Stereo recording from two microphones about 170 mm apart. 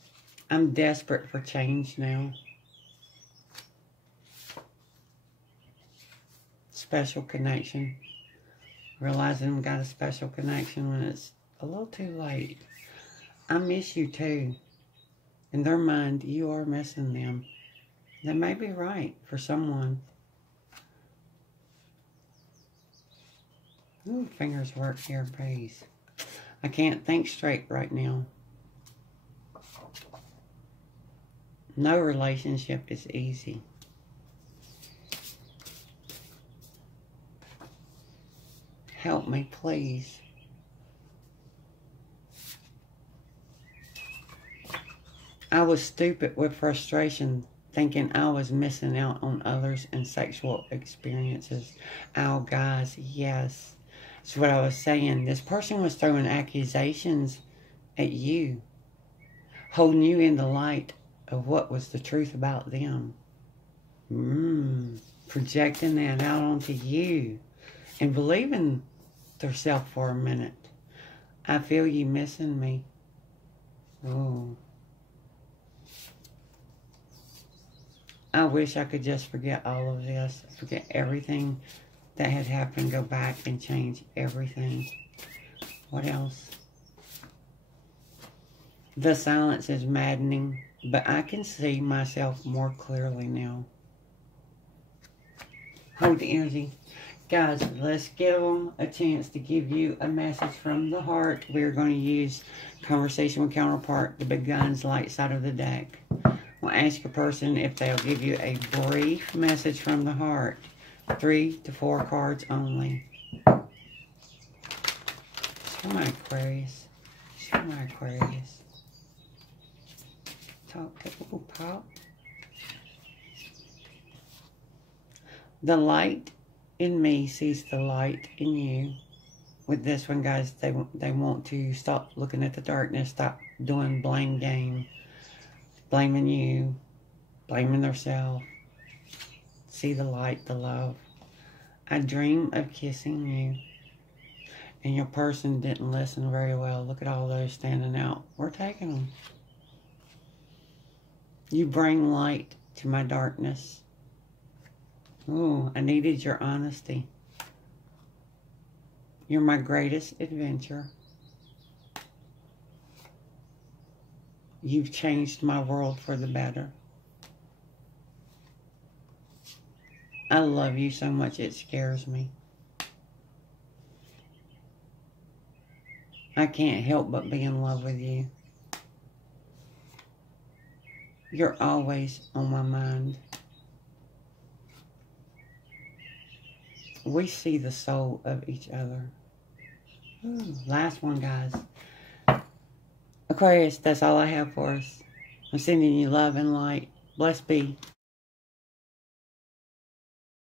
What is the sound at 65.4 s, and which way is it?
Speech, 55° left (ahead or behind).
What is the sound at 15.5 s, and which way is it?
Speech, 45° left (ahead or behind).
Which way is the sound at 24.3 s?
50° left (ahead or behind).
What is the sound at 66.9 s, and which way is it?
Speech, 50° left (ahead or behind).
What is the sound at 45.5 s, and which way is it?
Speech, 45° left (ahead or behind).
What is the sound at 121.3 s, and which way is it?
Speech, 45° left (ahead or behind).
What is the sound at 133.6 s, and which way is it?
Speech, 45° left (ahead or behind).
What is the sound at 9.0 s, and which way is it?
Speech, 50° left (ahead or behind).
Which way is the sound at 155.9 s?
45° left (ahead or behind).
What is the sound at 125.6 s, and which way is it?
Speech, 45° left (ahead or behind).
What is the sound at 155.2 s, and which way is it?
Speech, 45° left (ahead or behind).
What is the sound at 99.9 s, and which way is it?
Speech, 60° left (ahead or behind).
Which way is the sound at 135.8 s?
50° left (ahead or behind).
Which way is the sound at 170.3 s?
45° left (ahead or behind).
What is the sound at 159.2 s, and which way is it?
Speech, 45° left (ahead or behind).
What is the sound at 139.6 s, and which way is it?
Speech, 45° left (ahead or behind).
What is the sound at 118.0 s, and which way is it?
Speech, 45° left (ahead or behind).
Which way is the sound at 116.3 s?
45° left (ahead or behind).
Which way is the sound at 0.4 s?
50° left (ahead or behind).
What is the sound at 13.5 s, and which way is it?
Speech, 50° left (ahead or behind).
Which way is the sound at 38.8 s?
50° left (ahead or behind).